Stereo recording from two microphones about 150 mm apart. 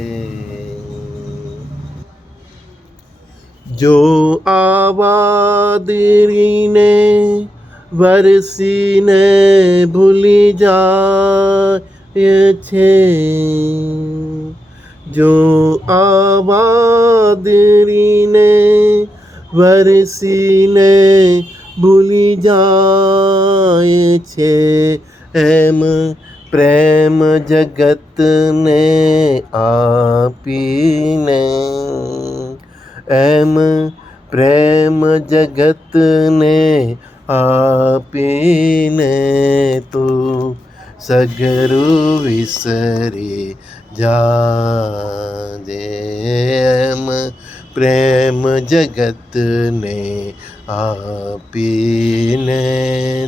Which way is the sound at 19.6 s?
20° right (ahead or behind).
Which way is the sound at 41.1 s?
Centre (ahead or behind).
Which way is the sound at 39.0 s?
5° right (ahead or behind).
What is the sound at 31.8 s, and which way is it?
Music, 25° left (ahead or behind).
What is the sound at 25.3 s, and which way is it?
Mantra, centre (ahead or behind).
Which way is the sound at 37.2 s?
15° right (ahead or behind).